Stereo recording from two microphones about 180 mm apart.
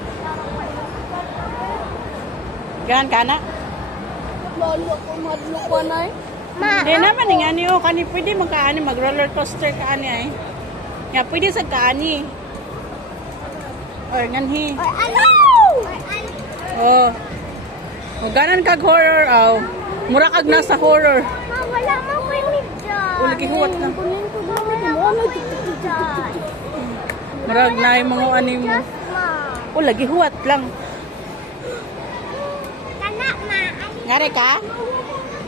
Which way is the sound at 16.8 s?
55° right (ahead or behind).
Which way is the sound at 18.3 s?
65° right (ahead or behind).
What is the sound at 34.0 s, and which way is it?
Speech, 30° right (ahead or behind).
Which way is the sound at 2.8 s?
40° right (ahead or behind).